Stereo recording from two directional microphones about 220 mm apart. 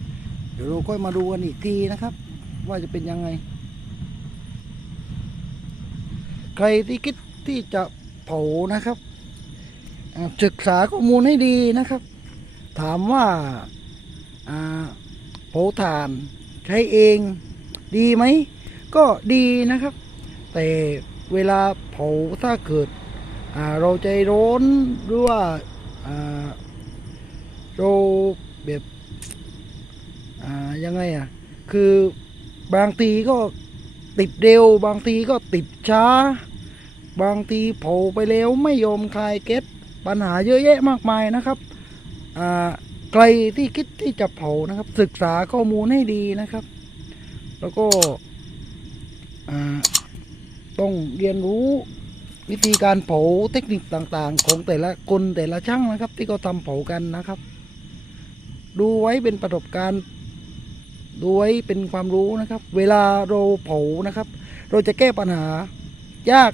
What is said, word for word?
เดี๋ยวเราค่อยมาดูกันอีกทีนะครับว่าจะเป็นยังไงใครที่คิดที่จะเผานะครับศึกษาข้อมูลให้ดีนะครับถามว่าเผาถ่านใช้เองดีไหมก็ดีนะครับแต่เวลาเผาถ้าเกิดเราใจร้อนหรือว่าเราแบบยังไงอ่ะคือบางทีก็ติดเร็วบางทีก็ติดช้าบางทีเผาไปแล้วไม่ยอมคลายแก๊สปัญหาเยอะแยะมากมายนะครับใครที่คิดที่จะเผานะครับศึกษาข้อมูลให้ดีนะครับแล้วก็ต้องเรียนรู้วิธีการเผาเทคนิคต่างๆของแต่ละคนแต่ละช่างนะครับที่เขาทำเผากันนะครับดูไว้เป็นประสบการณ์ดูไว้เป็นความรู้นะครับเวลาเราเผานะครับเราจะแก้ปัญหายาก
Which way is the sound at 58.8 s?
5° right (ahead or behind).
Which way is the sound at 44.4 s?
Centre (ahead or behind).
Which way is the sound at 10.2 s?
20° right (ahead or behind).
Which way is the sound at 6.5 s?
Centre (ahead or behind).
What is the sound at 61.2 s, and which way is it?
Speech, 5° right (ahead or behind).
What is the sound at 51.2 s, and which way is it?
Speech, 10° left (ahead or behind).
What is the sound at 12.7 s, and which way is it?
Speech, 5° right (ahead or behind).